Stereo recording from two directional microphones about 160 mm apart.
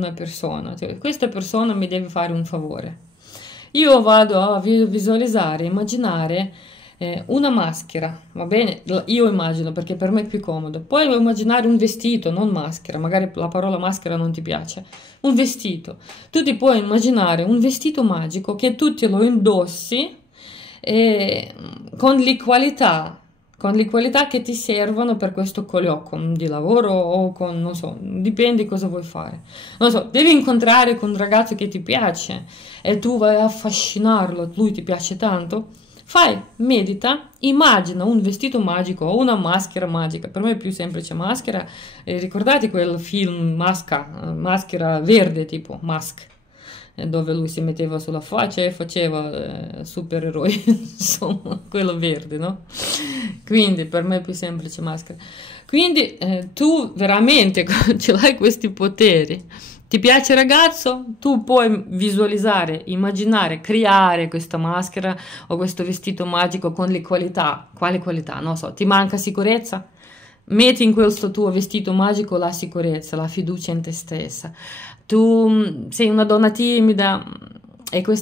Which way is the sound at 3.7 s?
25° left (ahead or behind).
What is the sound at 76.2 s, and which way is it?
Speech, 20° left (ahead or behind).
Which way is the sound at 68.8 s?
15° left (ahead or behind).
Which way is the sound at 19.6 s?
30° left (ahead or behind).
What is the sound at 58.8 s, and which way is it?
Speech, 60° left (ahead or behind).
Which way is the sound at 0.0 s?
40° left (ahead or behind).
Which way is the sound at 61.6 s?
10° left (ahead or behind).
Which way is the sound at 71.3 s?
30° left (ahead or behind).